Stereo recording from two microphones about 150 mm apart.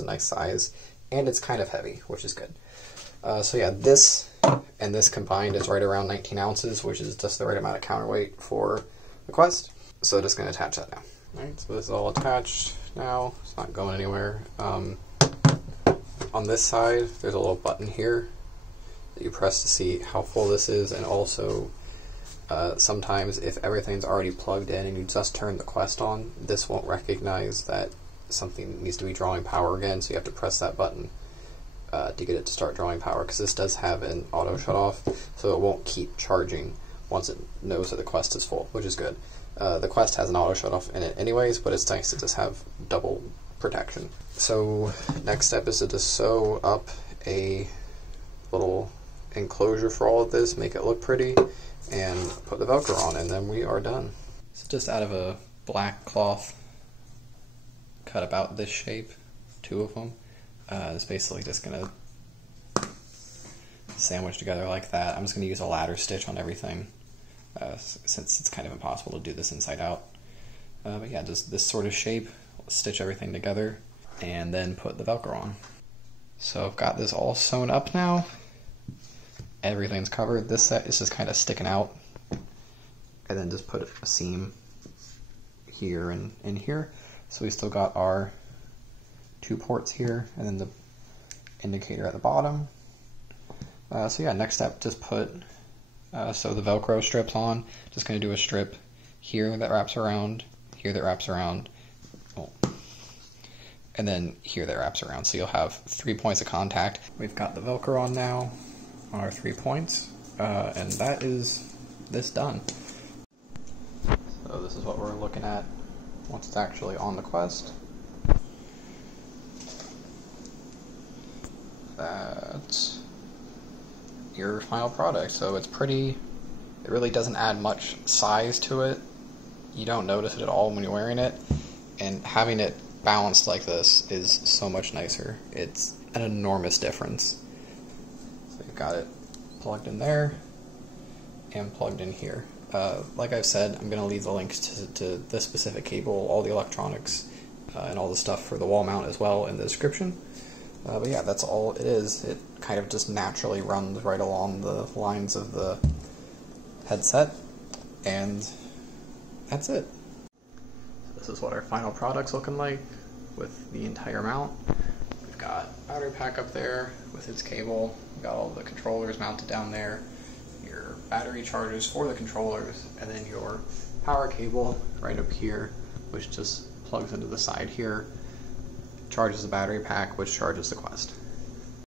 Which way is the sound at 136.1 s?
10° right (ahead or behind).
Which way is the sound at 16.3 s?
5° right (ahead or behind).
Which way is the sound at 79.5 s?
10° right (ahead or behind).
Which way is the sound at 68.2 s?
10° right (ahead or behind).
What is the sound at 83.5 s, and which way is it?
Speech, 15° right (ahead or behind).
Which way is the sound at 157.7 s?
5° right (ahead or behind).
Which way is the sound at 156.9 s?
5° right (ahead or behind).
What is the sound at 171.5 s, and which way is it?
Speech, 15° left (ahead or behind).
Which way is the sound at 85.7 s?
20° right (ahead or behind).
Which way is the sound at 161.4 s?
15° right (ahead or behind).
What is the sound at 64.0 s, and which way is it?
Speech, 15° right (ahead or behind).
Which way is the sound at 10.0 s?
10° right (ahead or behind).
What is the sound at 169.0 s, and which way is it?
Speech, 10° left (ahead or behind).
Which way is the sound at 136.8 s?
5° right (ahead or behind).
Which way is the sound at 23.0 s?
15° right (ahead or behind).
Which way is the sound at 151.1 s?
Centre (ahead or behind).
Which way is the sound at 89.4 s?
15° right (ahead or behind).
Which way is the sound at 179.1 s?
15° right (ahead or behind).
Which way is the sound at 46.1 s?
20° right (ahead or behind).